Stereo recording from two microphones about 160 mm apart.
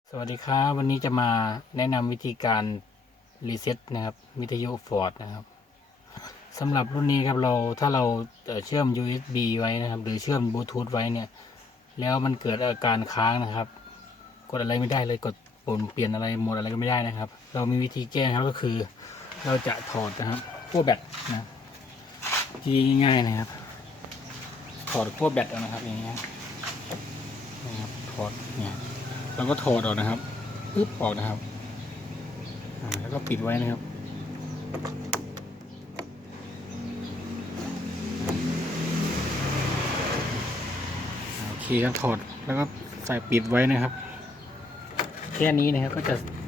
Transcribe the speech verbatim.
สวัสดีครับวันนี้จะมาแนะนำวิธีการรีเซ็ตนะครับวิทยุ Ford นะครับสำหรับรุ่นนี้ครับเราถ้าเราเชื่อม ยู เอส บี ไว้นะครับหรือเชื่อมบลูทูธไว้เนี่ยแล้วมันเกิดอาการค้างนะครับกดอะไรไม่ได้เลยกดปุ่มเปลี่ยนอะไรโหมดอะไรก็ไม่ได้นะครับเรามีวิธีแก้ครับก็คือเราจะถอดนะครับขั้วแบตนะที่ง่ายๆนะครับถอดขั้วแบตออกนะครับอย่างเงี้ยนะครับถอดเนี่ยเราก็ถอดออกนะครับปึ๊บออกนะครับแล้วก็ปิดไว้นะครับโอเคครับถอดแล้วก็ใส่ปิดไว้นะครับแค่นี้นะครับก็จะ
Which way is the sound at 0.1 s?
25° left (ahead or behind).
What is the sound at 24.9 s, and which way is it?
Speech, 5° left (ahead or behind).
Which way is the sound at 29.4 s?
5° left (ahead or behind).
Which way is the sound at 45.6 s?
10° left (ahead or behind).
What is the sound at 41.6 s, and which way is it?
Speech, 10° right (ahead or behind).